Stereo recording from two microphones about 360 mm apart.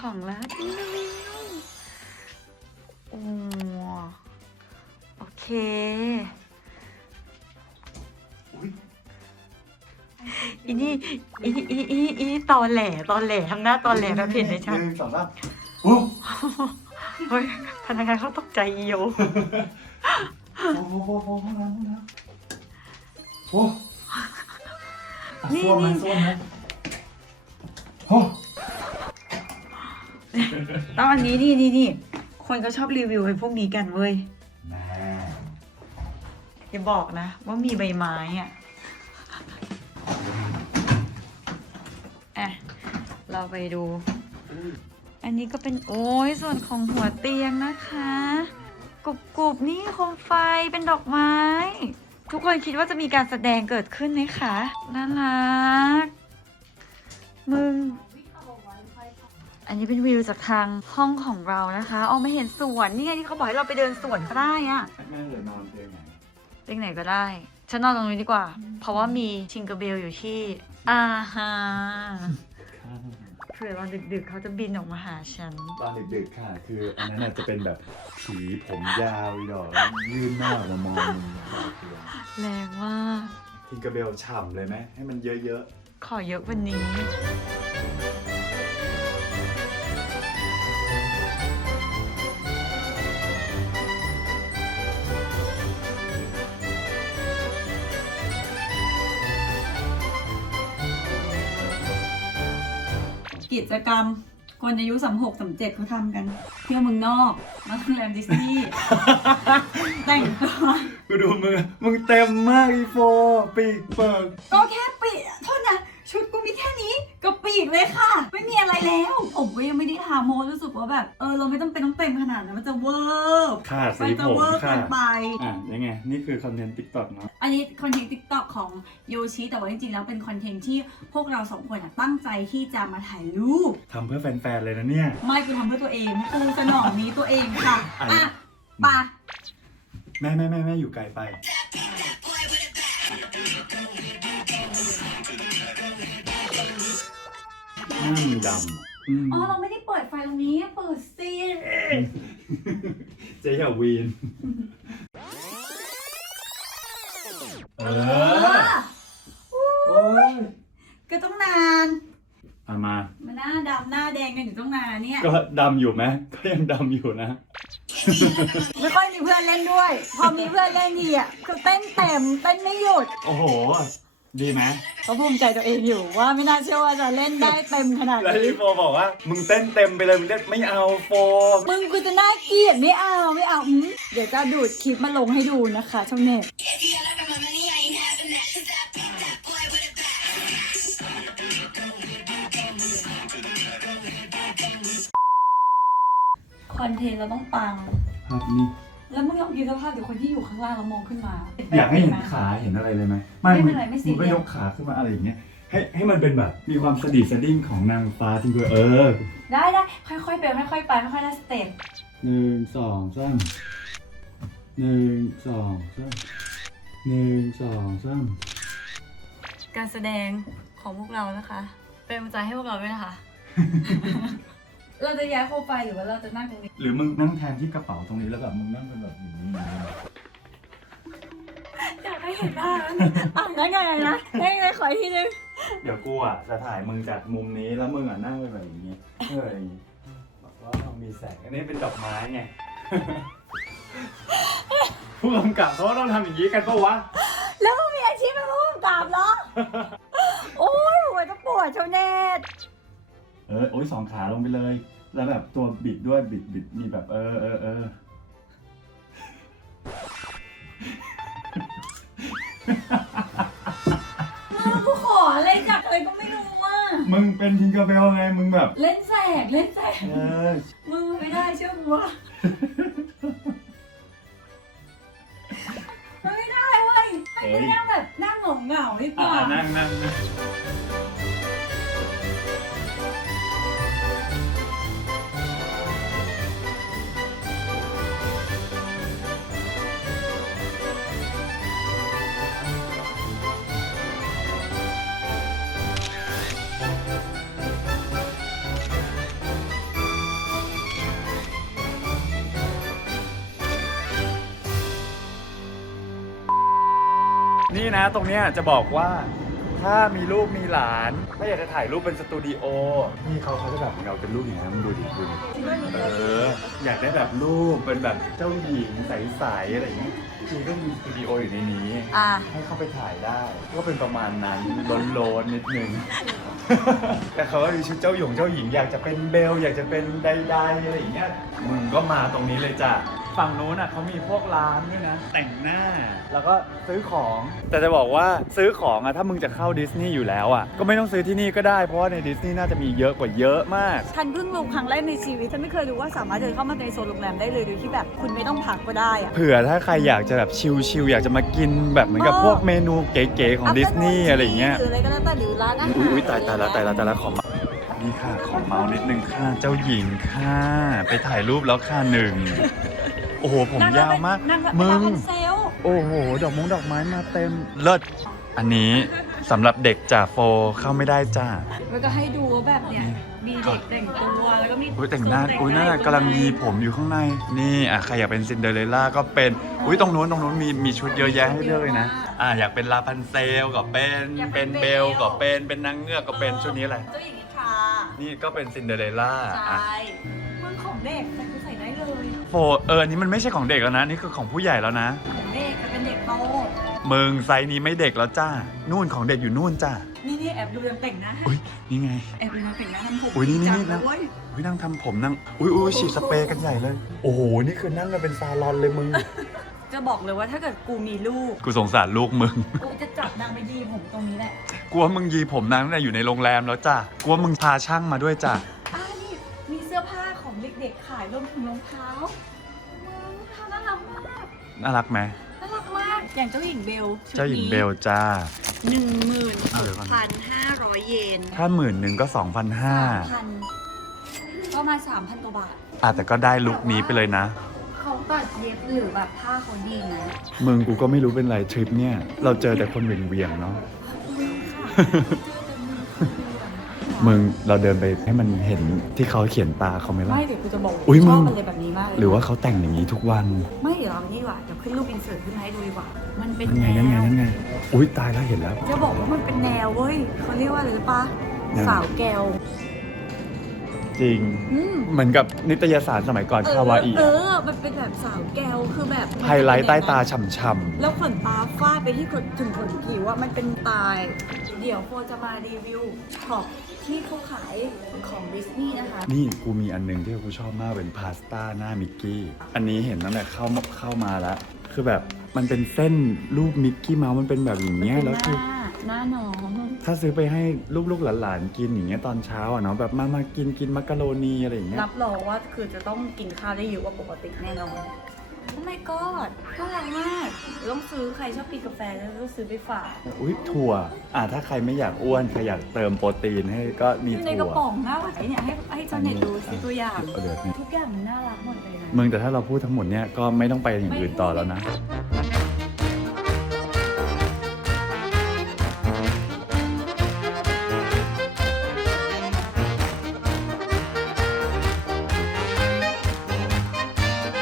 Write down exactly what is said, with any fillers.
ของแล้วทิ้งเร็วโอ้โอเคอีนี่อีอีอีอีตอแหลตอแหลทำหน้าตอแหลแบบเห็นเลยชัดหนึ่งสองสามโอ้เฮ้ยพนักงานเขาตกใจอีโยโอ้โหโอ้โหห้องน้ำห้องน้ำโอ้นี่นี่โอ้ต้องอันนี้นี่นี่นี่คนก็ชอบรีวิวไอ้พวกนี้กันเว้ยอย่าบอกนะว่ามีใบไม้อ่ะอ่ะเราไปดูอันนี้ก็เป็นโอ้ยส่วนของหัวเตียงนะคะกรุบกรุบนี่โคมไฟเป็นดอกไม้ทุกคนคิดว่าจะมีการแสดงเกิดขึ้นไหมคะน่ารักมึงอันนี้เป็นวิวจากทางห้องของเรานะคะออกมาเห็นสวนนี่ไงที่เขาบอกให้เราไปเดินสวนก็ได้อะแม่เลยนอนเตียงไหนเตียงไหนก็ได้ฉันนอนตรงนี้ดีกว่าเพราะว่ามีชิงเกอร์เบลอยู่ที่อ่าฮะเผื่อตอนดึกๆเขาจะบินออกมาหาฉันตอนดึกๆค่ะคืออันนั้นอาจจะเป็นแบบผีผมยาวอีดอกยื่นหน้าออกมามองแรงมากชิงเกอร์เบลฉ่ำเลยไหมให้มันเยอะๆขอเยอะวันนี้กิจกรรมคนอายุสามหกสามเจ็ดเขาทำกันเที่ยวเมืองนอกมาโรงแรมดิสนีย์แต่งตัวกูดูมึงมึงเต็มมากอีโฟปีกเปิดก็แค่ปีกโทษนะชุดกูมีแค่นี้ก็ปีกเลยค่ะไม่มีอะไรแล้วผมก็ยังไม่ได้ทาโมรู้สึกว่าแบบเออเราไม่ต้องเป็นต้องเต็มขนาดนั้นมันจะเวอร์ขาดสีผมขาดไปอ่ะยังไงนี่คือคอนเทนต์ติ๊กต็อกเนาะอันนี้คอนเทนต์ติ๊กต็อกของโยชิแต่ว่าจริงๆแล้วเป็นคอนเทนต์ที่พวกเราสองคนตั้งใจที่จะมาถ่ายรูปทำเพื่อแฟนๆเลยนะเนี่ยไม่กูทำเพื่อตัวเองกูสนองนี้ตัวเองค่ะอ่ะปะแม่แม่แม่แม่อยู่ไกลไปหน้ามีดำอ๋อเราไม่ได้เปิดไฟตรงนี้เปิดซีเจ๊อย่าวีนเออโอ้ยก็ต้องนานเอามามันหน้าดำหน้าแดงกันอยู่ต้องนานเนี่ยก็ดำอยู่ไหมก็ยังดำอยู่นะไม่ค่อยมีเพื่อนเล่นด้วยพอมีเพื่อนเล่นดีอ่ะคือเต้นเต็มเต้นไม่หยุดโอ้โหดีไหมเขาภูมิใจตัวเองอยู่ว่าไม่น่าเชื่อว่าจะเล่นได้เต็มขนาดนี้แล้วพี่โฟบอกว่ามึงเต้นเต็มไปเลยมึงเต้นไม่เอาโฟมึงกูจะน่าเกลียดไม่เอาไม่เอาเดี๋ยวจะดูดคลิปมาลงให้ดูนะคะช่องเน็ตคอนเทนต์เราต้องปังครับนี่แล้วมึงลองคิดสภาพเดี๋ยวคนที่อยู่ข้างล่างเรามองขึ้นมาอยากให้เห็นขาเห็นอะไรเลยไหมไม่เป็นไรไม่สิไม่ยกขาขึ้นมาอะไรอย่างเงี้ยให้ให้มันเป็นแบบมีความสดิสดิ้งของนางฟ้าจริงๆเออได้ได้ค่อยๆไปค่อยๆไปค่อยๆได้สเต็ปหนึ่งสองสามหนึ่งสองสามหนึ่งสองสามการแสดงของพวกเรานะคะเป็นกำลังใจให้พวกเราด้วยนะคะเราจะย้ายโคมไฟหรือว่าเราจะนั่งตรงนี้หรือมึงนั่งแทนที่กระเป๋าตรงนี้แล้วแบบมึงนั่งเป็นแบบอย่างนี้อยากให้เห็นหน้าอ่ะนั่งไงนะนั่งไงขออีกทีนึงเดี๋ยวกูอ่ะจะถ่ายมึงจากมุมนี้แล้วมึงอ่ะนั่งเป็นแบบอย่างนี้เอออย่างนี้บอกว่าเรามีแสงอันนี้เป็นดอกไม้ไงผู้กำกับเขาต้องทำอย่างนี้กันปะวะแล้วมึงมีอาชีพเป็นผู้กำกับเหรอโอ้ยหัวจะปวดเจ้าเนตเออโอ้ยสองขาลงไปเลยแล้วแบบตัวบิดด้วยบิดบิดมีแบบเออเออเออกูขอเล่นจากอะไรก็ไม่รู้ว่ามึงเป็นทิงเกอร์เบลไงมึงแบบเล่นแสกเล่นแสกมึงไม่ได้เชื่อกูว่า มันไม่ได้เว้ยให้กูนั่งแบบนั่งเหงาๆดีกว่านั่งนั่งนั่งนี่นะตรงนี้จะบอกว่าถ้ามีลูกมีหลานถ้าอยากจะถ่ายรูปเป็นสตูดิโอนี่เขาเขาจะแบบเราเป็นลูกอย่างนั้นดูดิดูดิเอออยากได้แบบรูปเป็นแบบเจ้าหญิงใสๆอะไรอย่างนี้จริงก็มีสตูดิโออยู่ในนี้ให้เข้าไปถ่ายได้ก็เป็นประมาณนั้นโลนๆนิดนึงแต่เขาก็มีชุดเจ้าหญิงเจ้าหญิงอยากจะเป็นเบลอยากจะเป็นใดๆอะไรอย่างเงี้ยมึงก็มาตรงนี้เลยจ้ะฝั่งนู้นอ่ะเขามีพวกร้านด้วยนะแต่งหน้าแล้วก็ซื้อของแต่จะบอกว่าซื้อของอ่ะถ้ามึงจะเข้าดิสนีย์อยู่แล้วอ่ะก็ไม่ต้องซื้อที่นี่ก็ได้เพราะว่าในดิสนีย์น่าจะมีเยอะกว่าเยอะมากฉันเพิ่งรู้ครั้งแรกในชีวิตฉันไม่เคยรู้ว่าสามารถเดินเข้ามาในโซนโรงแรมได้เลยโดยที่แบบคุณไม่ต้องพักก็ได้อ่ะเผื่อถ้าใครอยากจะแบบชิลๆอยากจะมากินแบบเหมือนกับพวกเมนูเก๋ๆของดิสนีย์อะไรอย่างเงี้ยหรืออะไรก็แล้วแต่หรือร้านอาหารอุ้ยตายตายละตายละตายละของนี่ค่ะของเมานิดนึงค่ะเจ้าหญิงค่ะไปถ่ายรูปแล้วค่ะหนึ่งโอ้โหผมยาวมากมึงโอ้โหดอกมงดอกไม้มาเต็มเลิศอันนี้สำหรับเด็กจ่าโฟเข้าไม่ได้จ้าแล้วก็ให้ดูว่าแบบเนี้ยมีเด็กแต่งตัวแล้วก็มีอุ้ยแต่งหน้าอุ้ยน่ากำลังยีผมอยู่ข้างในนี่อ่ะใครอยากเป็นซินเดอเรลล่าก็เป็นอุ้ยตรงนู้นตรงนู้นมีมีชุดเยอะแยะให้เลือกเลยนะอ่ะอยากเป็นลาพันเซลก็เป็นเป็นเบลก็เป็นเป็นนางเงือกก็เป็นชุดนี้อะไรเจ้าหญิงนิทรานี่ก็เป็นซินเดอเรลล่าใช่มันของเด็กแต่กูใส่ได้เลยโฟเอออันนี้มันไม่ใช่ของเด็กแล้วนะนี่คือของผู้ใหญ่แล้วนะของเด็กแต่เป็นเด็กโตมึงไซส์นี้ไม่เด็กแล้วจ้านู่นของเด็กอยู่นู่นจ้านี่นี่แอบดูยังแต่งหน้าอุ้ยนี่ไงแอบดูยังแต่งหน้าทำผมอุ้ยนี่นี่นั่งอุ้ยนั่งทำผมนั่งอุ้ยอุ้ยฉีดสเปรย์กันใหญ่เลยโอ้โหนี่คือนั่งกันเป็นซาลอนเลยมึงจะบอกเลยว่าถ้าเกิดกูมีลูกกูสงสารลูกมึงกูจะจับนางไปยีผมตรงนี้แหละกลัวมึงยีผมนางตั้งแต่อยู่ในโรงแรมแล้วจ้ากลัวมึงพาช่างมาด้วยจ้าอ่านี่มีเสื้อผ้าของเด็กๆขายรวมถึงรองเท้ารองเท้าน่ารักมากน่ารักไหมน่ารักมากอย่างเจ้าหญิงเบลเจ้าหญิงเบลจ้าหนึ่งหมื่นพันห้าร้อยเยนถ้าหมื่นหนึ่งก็สองพันห้าก็มาสามพันกว่าบาทอ่ะแต่ก็ได้ลุคนี้ไปเลยนะเขาตัดเย็บหรือแบบผ้าเขาดีนะมึงกูก็ไม่รู้เป็นไรทริปเนี่ยเราเจอแต่คนเวียงๆเนาะมึงเราเดินไปให้มันเห็นที่เขาเขียนตาเขาไหมล่ะไม่เดี๋ยวกูจะบอกอุ้ยมึงชอบอะไรแบบนี้มากหรือว่าเขาแต่งอย่างนี้ทุกวันไม่เดี๋ยวเอานี่ดีกว่าเดี๋ยวขึ้นรูปอินเสิร์ตขึ้นมาให้ดูดีกว่ามันเป็นแนวนั่นไงนั่นไงอุ้ยตายแล้วเห็นแล้วจะบอกว่ามันเป็นแนวเว้ยเขาเรียกว่าอะไรรู้ปะสาวแก้วจริงเหมือนกับนิตยสารสมัยก่อนคาวาอิเออมันเป็นแบบสาวแก้วคือแบบไฮไลท์ใต้ตาฉ่ำๆแล้วขนตาฟาดไปที่ถึงขนคิ้วว่ามันเป็นตายเดี๋ยวโฟจะมารีวิวช็อปที่เขาขายของดิสนีย์นะคะนี่กูมีอันนึงที่กูชอบมากเป็นพาสต้าหน้ามิกกี้อันนี้เห็นตั้งแต่เข้ามาเข้ามาแล้วคือแบบมันเป็นเส้นรูปมิกกี้เมาส์มันเป็นแบบอย่างเงี้ยแล้วคือหน้าน้องถ้าซื้อไปให้ลูกๆหลานๆกินอย่างเงี้ยตอนเช้าอ่ะเนาะแบบมามากินกินมักกะโรนีอะไรอย่างเงี้ยรับรองว่าคือจะต้องกินข้าวได้เยอะกว่าปกติแน่นอนโอ้ my god น่ารักมากต้องซื้อใครชอบกินกาแฟแล้วก็ซื้อไปฝากอุ้ยถั่วอ่ะถ้าใครไม่อยากอ้วนใครอยากเติมโปรตีนให้ก็มีถั่วในกระป๋องน่ารักเนี่ยให้ให้เจ้าเน็ตดูสิตัวอย่างทุกอย่างมันน่ารักหมดเลยนะมึงแต่ถ้าเราพูดทั้งหมดเนี่ยก็ไม่ต้องไปอย่างอื่นต่อแล้วนะ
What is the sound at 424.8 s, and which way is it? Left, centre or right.
Speech, centre.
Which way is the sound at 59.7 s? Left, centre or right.
Centre.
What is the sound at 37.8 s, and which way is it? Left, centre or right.
Speech, centre.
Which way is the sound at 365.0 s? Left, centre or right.
Centre.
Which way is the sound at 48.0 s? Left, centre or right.
Centre.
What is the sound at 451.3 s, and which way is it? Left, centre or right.
Speech, centre.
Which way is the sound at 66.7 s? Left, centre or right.
Centre.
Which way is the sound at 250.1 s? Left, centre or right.
Centre.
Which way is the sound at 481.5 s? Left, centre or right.
Centre.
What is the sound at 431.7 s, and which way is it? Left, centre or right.
Speech, centre.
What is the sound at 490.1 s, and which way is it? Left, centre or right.
Speech, centre.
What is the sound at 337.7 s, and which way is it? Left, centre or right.
Speech, centre.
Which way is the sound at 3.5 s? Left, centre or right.
Centre.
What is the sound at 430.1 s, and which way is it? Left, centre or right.
Speech, right.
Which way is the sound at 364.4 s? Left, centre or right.
Left.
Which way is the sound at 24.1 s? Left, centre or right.
Centre.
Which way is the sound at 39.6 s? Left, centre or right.
Centre.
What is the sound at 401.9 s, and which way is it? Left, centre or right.
Speech, centre.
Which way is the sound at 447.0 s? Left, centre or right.
Centre.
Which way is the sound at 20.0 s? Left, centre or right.
Centre.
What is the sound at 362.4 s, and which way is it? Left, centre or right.
Speech, left.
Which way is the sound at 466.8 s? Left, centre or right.
Centre.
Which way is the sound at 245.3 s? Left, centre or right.
Centre.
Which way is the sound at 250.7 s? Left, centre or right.
Centre.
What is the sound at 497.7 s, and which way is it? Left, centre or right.
Speech, centre.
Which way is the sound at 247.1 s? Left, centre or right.
Centre.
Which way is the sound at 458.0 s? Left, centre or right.
Centre.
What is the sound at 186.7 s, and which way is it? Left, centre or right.
Music, left.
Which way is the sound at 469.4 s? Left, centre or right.
Centre.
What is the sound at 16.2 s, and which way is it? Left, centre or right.
Music, centre.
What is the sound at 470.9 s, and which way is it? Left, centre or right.
A woman's voice, centre.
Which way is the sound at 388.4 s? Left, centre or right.
Centre.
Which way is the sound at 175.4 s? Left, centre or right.
Centre.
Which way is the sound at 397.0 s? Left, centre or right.
Centre.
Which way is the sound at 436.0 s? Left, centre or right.
Centre.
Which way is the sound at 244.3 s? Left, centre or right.
Centre.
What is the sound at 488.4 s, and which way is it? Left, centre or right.
Speech, centre.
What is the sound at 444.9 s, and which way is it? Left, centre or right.
Speech, centre.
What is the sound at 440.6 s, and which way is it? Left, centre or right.
Speech, centre.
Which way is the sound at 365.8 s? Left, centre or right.
Centre.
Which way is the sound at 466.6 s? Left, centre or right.
Centre.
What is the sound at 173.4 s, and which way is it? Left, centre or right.
Music, centre.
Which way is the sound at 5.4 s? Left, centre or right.
Centre.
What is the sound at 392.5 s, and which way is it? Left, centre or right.
Speech, centre.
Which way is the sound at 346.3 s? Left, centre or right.
Centre.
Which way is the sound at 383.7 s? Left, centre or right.
Centre.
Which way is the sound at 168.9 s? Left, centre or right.
Centre.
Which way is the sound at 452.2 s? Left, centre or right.
Centre.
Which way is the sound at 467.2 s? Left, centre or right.
Centre.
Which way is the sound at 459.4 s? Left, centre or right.
Centre.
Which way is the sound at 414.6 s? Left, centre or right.
Centre.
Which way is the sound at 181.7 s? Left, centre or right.
Centre.